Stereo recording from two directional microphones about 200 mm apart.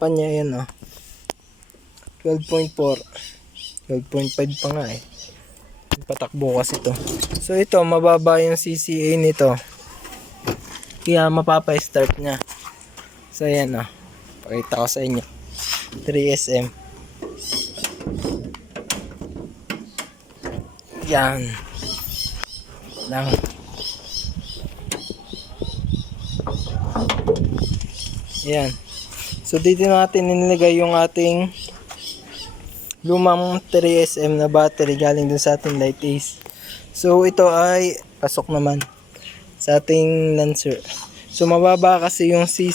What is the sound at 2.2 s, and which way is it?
Speech, 5° left (ahead or behind).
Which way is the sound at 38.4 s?
25° right (ahead or behind).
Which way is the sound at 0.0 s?
5° right (ahead or behind).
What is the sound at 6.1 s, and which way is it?
Speech, 5° right (ahead or behind).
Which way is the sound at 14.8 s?
20° right (ahead or behind).